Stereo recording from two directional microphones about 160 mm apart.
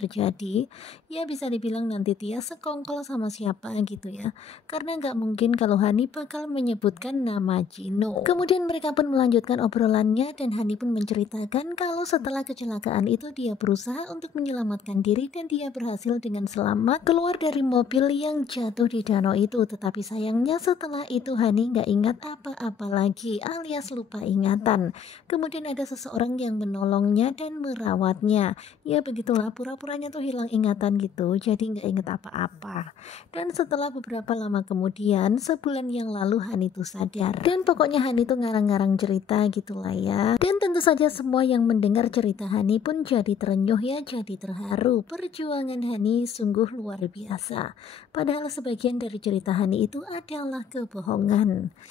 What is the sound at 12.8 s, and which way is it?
Speech, 40° left (ahead or behind).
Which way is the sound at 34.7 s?
35° left (ahead or behind).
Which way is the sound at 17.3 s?
35° left (ahead or behind).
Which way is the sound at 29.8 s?
45° left (ahead or behind).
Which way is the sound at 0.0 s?
40° left (ahead or behind).